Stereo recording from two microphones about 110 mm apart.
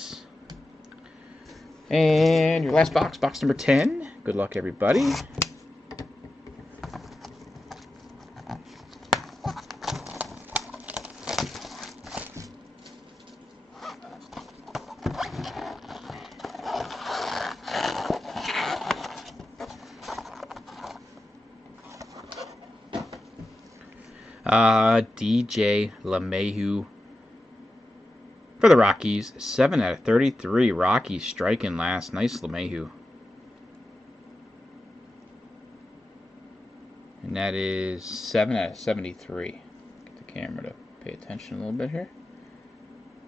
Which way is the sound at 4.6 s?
15° right (ahead or behind).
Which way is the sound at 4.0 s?
15° right (ahead or behind).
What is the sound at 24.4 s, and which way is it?
Speech, 10° right (ahead or behind).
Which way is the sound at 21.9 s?
30° right (ahead or behind).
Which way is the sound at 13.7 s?
Centre (ahead or behind).